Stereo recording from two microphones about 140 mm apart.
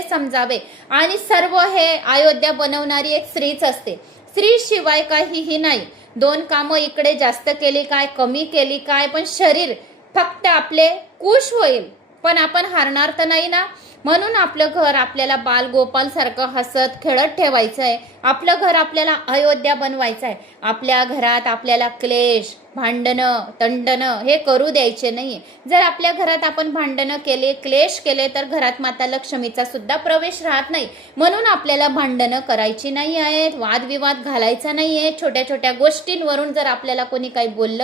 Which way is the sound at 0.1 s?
35° right (ahead or behind).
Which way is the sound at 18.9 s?
35° right (ahead or behind).